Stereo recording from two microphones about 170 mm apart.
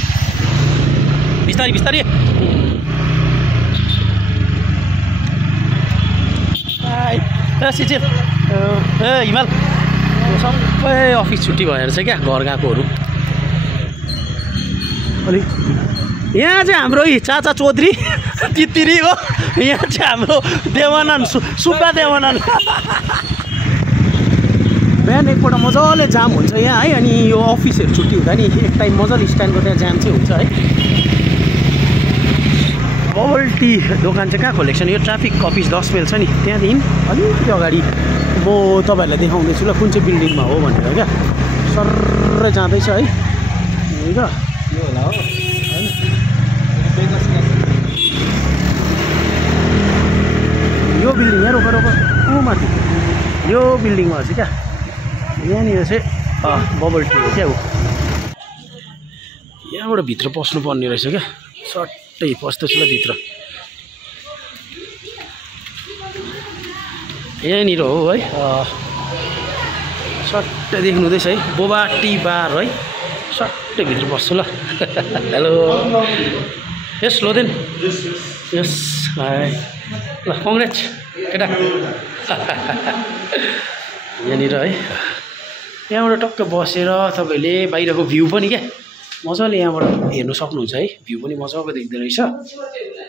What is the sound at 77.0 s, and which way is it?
A man's voice, 10° left (ahead or behind).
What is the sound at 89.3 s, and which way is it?
Speech, 15° left (ahead or behind).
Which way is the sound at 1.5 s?
Centre (ahead or behind).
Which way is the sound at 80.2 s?
Centre (ahead or behind).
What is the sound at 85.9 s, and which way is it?
A man's voice, 5° left (ahead or behind).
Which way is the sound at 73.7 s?
10° left (ahead or behind).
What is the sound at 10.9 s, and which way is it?
Speech, 15° left (ahead or behind).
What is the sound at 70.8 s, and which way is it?
A man's voice, centre (ahead or behind).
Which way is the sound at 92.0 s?
15° left (ahead or behind).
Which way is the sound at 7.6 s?
5° right (ahead or behind).